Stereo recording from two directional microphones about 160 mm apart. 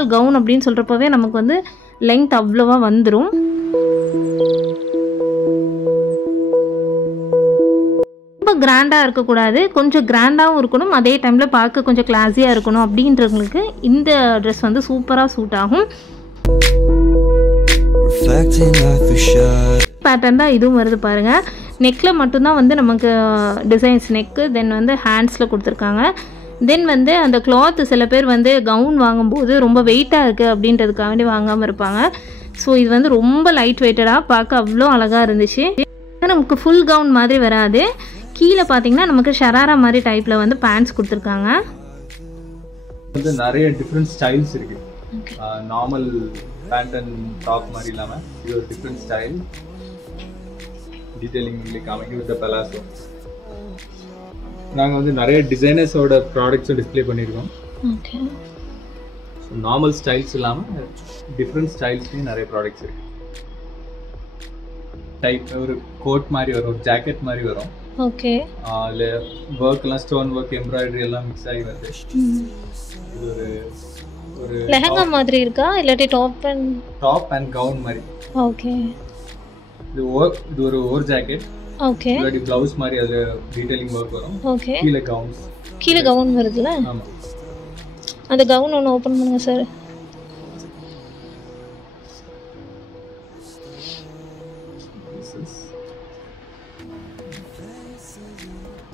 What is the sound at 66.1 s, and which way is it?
Speech, 20° right (ahead or behind).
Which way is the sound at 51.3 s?
20° right (ahead or behind).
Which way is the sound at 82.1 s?
20° right (ahead or behind).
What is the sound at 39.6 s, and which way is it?
A woman's voice, 10° left (ahead or behind).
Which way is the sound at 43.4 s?
20° right (ahead or behind).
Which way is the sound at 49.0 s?
20° right (ahead or behind).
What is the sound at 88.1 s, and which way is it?
Speech, 20° right (ahead or behind).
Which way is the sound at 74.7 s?
15° right (ahead or behind).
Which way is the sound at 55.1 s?
65° right (ahead or behind).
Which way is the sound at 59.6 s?
25° right (ahead or behind).